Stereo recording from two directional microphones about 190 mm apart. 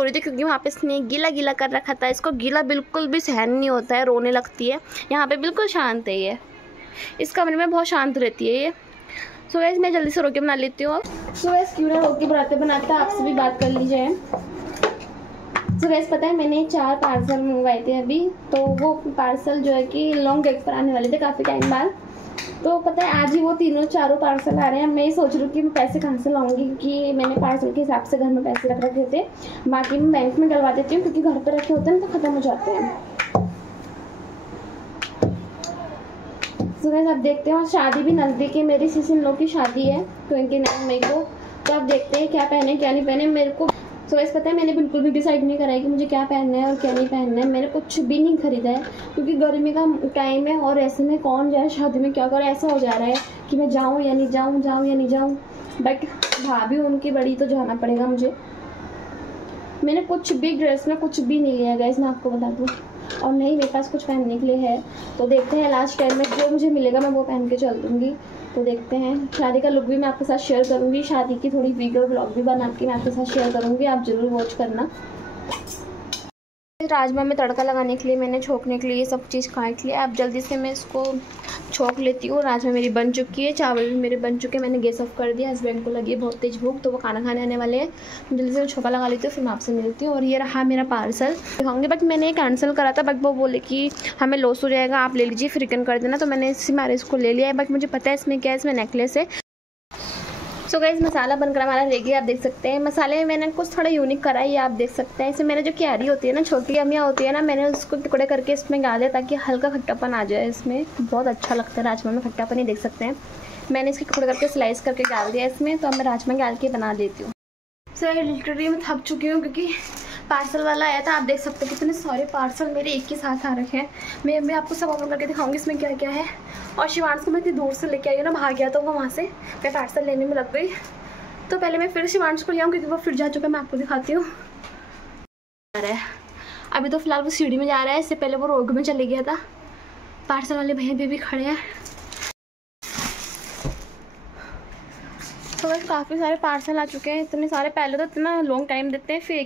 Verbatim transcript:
रही थी क्योंकि वहाँ पे इसने गीला गीला कर रखा था। इसको गीला बिल्कुल भी सहन नहीं होता है, रोने लगती है। यहाँ पे बिल्कुल शांत है ये, इस कमरे में बहुत शांत रहती है ये। सो गाइस मैं जल्दी से रोटी बना लेती हूँ। सो गाइस क्यों ना रोटी बनाते बनाते आपसे भी बात कर ली जाए। सो गाइस पता है मैंने चार पार्सल मंगवाए थे अभी, तो वो पार्सल जो है कि लॉन्ग डेट पर आने वाले थे काफ़ी टाइम बाद। तो पता है आज ही वो तीनों चारों पार्सल आ रहे हैं। मैं सोच रही हूँ कि मैं पैसे कहाँ से लाऊंगी, क्योंकि मैंने पार्सल के हिसाब से घर में पैसे रख रखे थे। बाकी मैं बैंक में डलवा देती हूँ क्योंकि घर पे रखे होते हैं तो ख़त्म हो जाते हैं। सो गाइस आप देखते हैं, शादी भी नज़दीक है मेरी। सिसिन लोग की शादी है ट्वेंटी नाइन मई को, तो आप देखते हैं क्या पहने क्या नहीं पहने मेरे को। सो गाइस पता है मैंने बिल्कुल भी डिसाइड नहीं करा है कि मुझे क्या पहनना है और क्या नहीं पहनना है। मैंने कुछ भी नहीं खरीदा है क्योंकि गर्मी का टाइम है और ऐसे में कौन जाए शादी में, क्या करे। ऐसा हो जा रहा है कि मैं जाऊँ या नहीं जाऊँ, जाऊँ या नहीं जाऊँ। बट भाभी उनकी बड़ी तो जाना पड़ेगा मुझे। मैंने कुछ भी ड्रेस में कुछ भी नहीं लिया गाइस, मैं आपको बता दूँ, और नहीं मेरे पास कुछ पहनने के लिए है। तो देखते हैं लास्ट टाइम में जो मुझे मिलेगा मैं वो पहन के चल दूँगी। तो देखते हैं, शादी का लुक भी मैं आपके साथ शेयर करूँगी, शादी की थोड़ी वीडियो ब्लॉग भी बना के मैं आपके साथ शेयर करूँगी, आप ज़रूर वॉच करना। राजमा में तड़का लगाने के लिए मैंने छोंकने के लिए ये सब चीज़ काट लिया। अब जल्दी से मैं इसको छोंक लेती हूँ। राजमा मेरी बन चुकी है, चावल भी मेरे बन चुके हैं। मैंने गैस ऑफ कर दिया। हस्बैंड को लगी है बहुत तेज़ भूख, तो वो खाना खाने आने वाले हैं। जल्दी से मैं छोंका लगा लेती हूँ, फिर मैं आपसे मिलती हूँ। और ये रहा मेरा पार्सल दिखाऊंगी, बट मैंने कैंसिल करा था, बट वो बोले कि हमें लॉस हो जाएगा, आप ले लीजिए फिर रिटर्न कर देना। तो मैंने इसी मारे इसको ले लिया है, बट मुझे पता है इसमें क्या है, इसमें नेकलेस है। सो so गाइस मसाला बनकर हमारा रेडी, आप देख सकते हैं। मसाले में मैंने कुछ थोड़ा यूनिक करा है, ये आप देख सकते हैं। इसमें मैंने जो क्यारी होती है ना, छोटी अमिया होती है ना, मैंने उसको टुकड़े करके इसमें डाल दिया ताकि हल्का खट्टापन आ जाए। इसमें बहुत अच्छा लगता है राजमा में खट्टापन, ही देख सकते हैं। मैंने इसके टुकड़े करके स्लाइस करके डाल दिया इसमें। तो अब मैं राजमा डाल के बना देती हूँ। सो लिटरली मैं थक चुकी हूँ क्योंकि पार्सल वाला आया था। आप देख सकते हैं कितने सारे पार्सल मेरे एक के साथ आ रखे हैं। मैं मैं आपको सब ओपन करके दिखाऊंगी इसमें क्या क्या है। और शिवांश को मैं इतनी दूर से लेके आई हूँ ना, भाग गया तो वो वहाँ से, मैं पार्सल लेने में लग गई। तो पहले मैं फिर शिवांश को ले आऊँ क्योंकि वो फिर जा चुका है, मैं आपको दिखाती हूँ। अभी तो फिलहाल वो सीढ़ी में जा रहा है, इससे पहले वो रोड में चले गया था। पार्सल वाले भैया भी, भी खड़े हैं। तो बस काफ़ी सारे पार्सल आ चुके हैं, इतने सारे। पहले तो इतना लॉन्ग टाइम देते हैं, फिर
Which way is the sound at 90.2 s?
10° left (ahead or behind).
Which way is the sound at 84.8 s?
25° left (ahead or behind).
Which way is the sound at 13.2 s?
10° left (ahead or behind).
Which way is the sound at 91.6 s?
25° left (ahead or behind).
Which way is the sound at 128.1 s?
5° left (ahead or behind).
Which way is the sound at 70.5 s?
10° left (ahead or behind).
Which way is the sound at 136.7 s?
Centre (ahead or behind).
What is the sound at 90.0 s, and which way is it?
A woman's voice, 30° left (ahead or behind).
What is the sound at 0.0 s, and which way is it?
A woman's voice, 15° left (ahead or behind).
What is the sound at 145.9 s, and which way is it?
A woman's voice, 10° left (ahead or behind).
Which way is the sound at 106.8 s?
5° left (ahead or behind).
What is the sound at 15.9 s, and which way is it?
A woman's voice, 15° left (ahead or behind).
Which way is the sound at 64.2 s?
10° left (ahead or behind).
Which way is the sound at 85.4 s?
25° left (ahead or behind).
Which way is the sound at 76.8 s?
20° left (ahead or behind).